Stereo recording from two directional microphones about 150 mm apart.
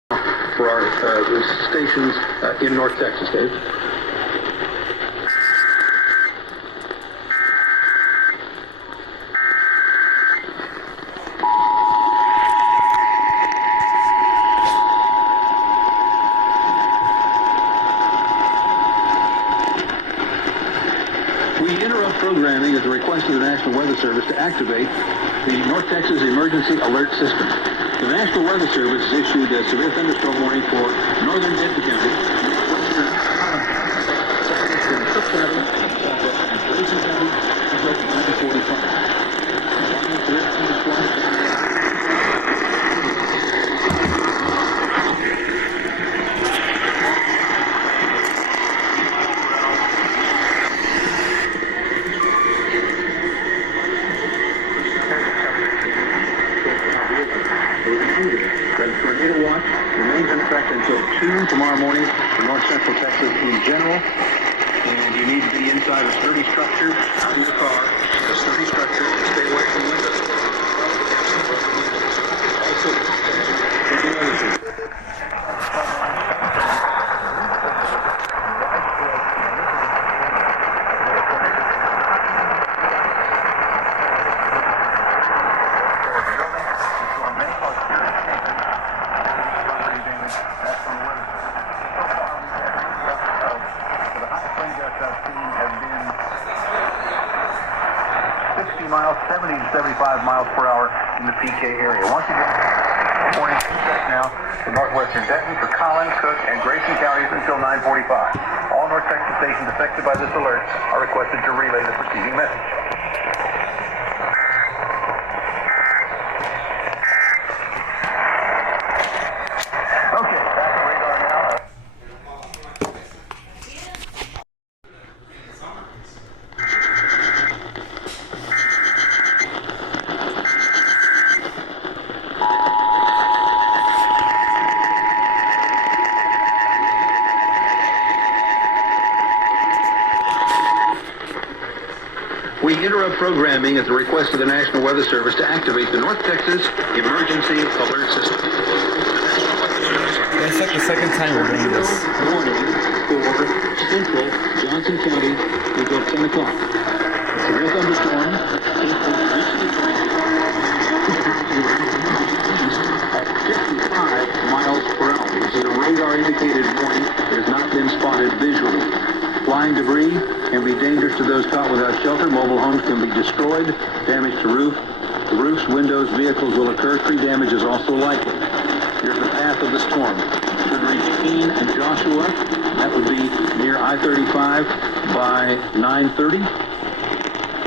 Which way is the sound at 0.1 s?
25° left (ahead or behind).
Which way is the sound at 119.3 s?
15° left (ahead or behind).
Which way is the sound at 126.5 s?
40° left (ahead or behind).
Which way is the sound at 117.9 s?
15° left (ahead or behind).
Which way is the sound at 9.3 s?
30° left (ahead or behind).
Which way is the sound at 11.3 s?
35° left (ahead or behind).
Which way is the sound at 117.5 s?
35° left (ahead or behind).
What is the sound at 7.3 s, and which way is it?
Vehicle, 35° left (ahead or behind).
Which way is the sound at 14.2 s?
50° left (ahead or behind).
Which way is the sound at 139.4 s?
75° left (ahead or behind).